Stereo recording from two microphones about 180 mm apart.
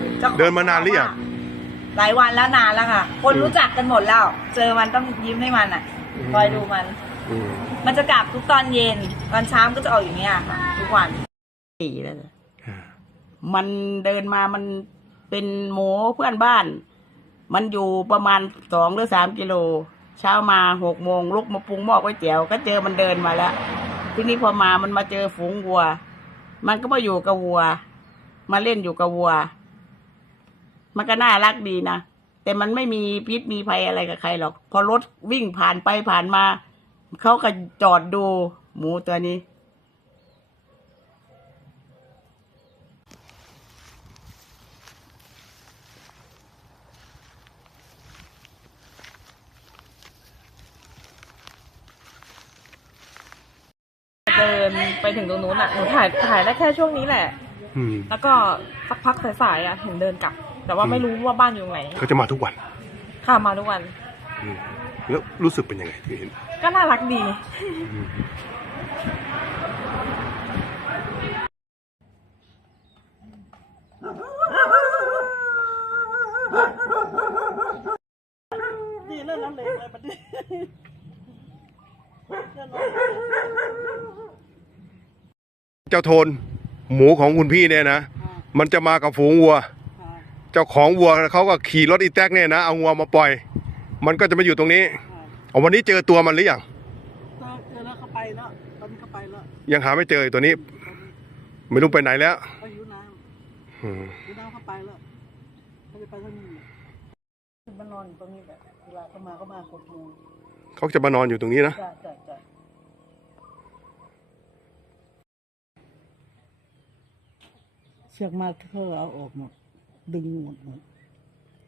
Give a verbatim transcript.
เดินมานานหรือยังหลายวันแล้วนานแล้วค่ะคนรู้จักกันหมดแล้วเจอมันต้องยิ้มให้มันอ่ะคอยดูมันมันจะกลับทุกตอนเย็นตอนเช้าก็จะออกอย่างเงี้ยค่ะทุกวันปีแล้วมันเดินมามันเป็นหมูเพื่อนบ้านมันอยู่ประมาณสองหรือสามกิโลเช้ามาหกโมงลุกมาปรุงหม้อก๋วยเตี๋ยวก็เจอมันเดินมาแล้วทีนี้พอมามันมาเจอฝูงวัวมันก็มาอยู่กับวัวมาเล่นอยู่กับวัวมันก็น่ารักดีนะแต่มันไม่มีพิษมีภัยอะไรกับใครหรอกพอรถวิ่งผ่านไปผ่านมาเขาก็จอดดูหมูตัวนี้เดินไปถึงตรงนู้นอ่ะหนูถ่ายถ่ายได้แค่ช่วงนี้แหละแล้วก็สักพักสายๆอ่ะเห็นเดินกลับแต่ว่าไม่รู้ว่าบ้านอยู่ไหนเขาจะมาทุกวันค่ะมาทุกวันแล้วรู้สึกเป็นยังไงที่เห็นก็น่ารักดีดีเล่นน้ำเล็กเลยมันดีเจ้าโทนหมูของคุณพี่เนี่ยนะมันจะมากับฝูงวัวเจ้าของวัวเขาก็ขี่รถอีแท็กเนี่ยนะเอาวัวมาปล่อยมันก็จะมาอยู่ตรงนี้เอาวันนี้เจอตัวมันหรือยังเจอแล้วเขาไปแล้วตอนนี้เขาไปแล้วยังหาไม่เจอตัวนี้ไม่รู้ไปไหนแล้วไปอยู่น้ำอยู่น้ำเขาไปแล้วเขาจะไปทางนี้มันนอนอยู่ตรงนี้แบบเวลาเขามาเขามาหกโมงเขาจะมานอนอยู่ตรงนี้นะเชือกมาเธอเอาออกหมดดึงหมดหมด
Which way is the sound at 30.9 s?
10° left (ahead or behind).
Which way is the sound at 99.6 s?
5° right (ahead or behind).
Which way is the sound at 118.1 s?
70° right (ahead or behind).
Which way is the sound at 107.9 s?
Centre (ahead or behind).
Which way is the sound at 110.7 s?
Centre (ahead or behind).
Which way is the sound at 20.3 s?
10° left (ahead or behind).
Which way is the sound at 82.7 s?
15° left (ahead or behind).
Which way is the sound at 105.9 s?
10° left (ahead or behind).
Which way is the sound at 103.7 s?
Centre (ahead or behind).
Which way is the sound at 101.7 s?
10° right (ahead or behind).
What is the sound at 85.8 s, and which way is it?
Speech, 5° left (ahead or behind).